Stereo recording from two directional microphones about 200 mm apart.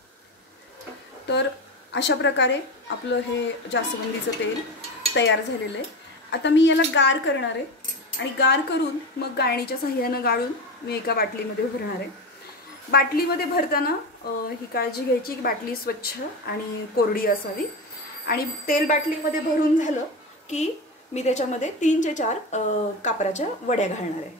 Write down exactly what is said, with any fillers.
तर अशा प्रकारे आपलं हे जास्वंदीचं तेल तयार झालेलं आहे। आता मी याला गार करणार आहे आणि गार करून मग गाळणीच्या सहाय्याने गाळून मी एका बाटलीमध्ये भरणार आहे। बाटलीमध्ये भरताना ही काळजी घ्यायची की बाटली स्वच्छ आणि कोरडी असावी आणि तेल बाटलीमध्ये भरून झालं की मी त्याच्यामध्ये तीन ते चार कापराच्या वड्या घालणार आहे।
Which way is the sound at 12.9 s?
50° left (ahead or behind).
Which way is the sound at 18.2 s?
50° left (ahead or behind).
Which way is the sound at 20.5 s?
35° left (ahead or behind).